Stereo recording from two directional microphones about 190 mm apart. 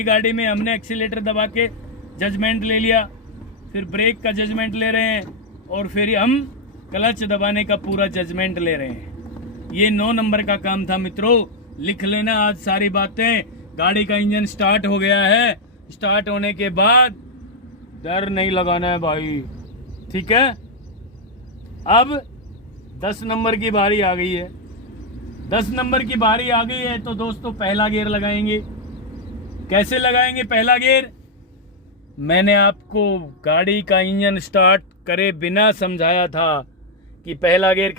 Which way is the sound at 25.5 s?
25° left (ahead or behind).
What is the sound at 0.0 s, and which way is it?
A man's voice, 40° left (ahead or behind).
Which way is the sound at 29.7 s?
40° left (ahead or behind).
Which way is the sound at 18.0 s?
30° left (ahead or behind).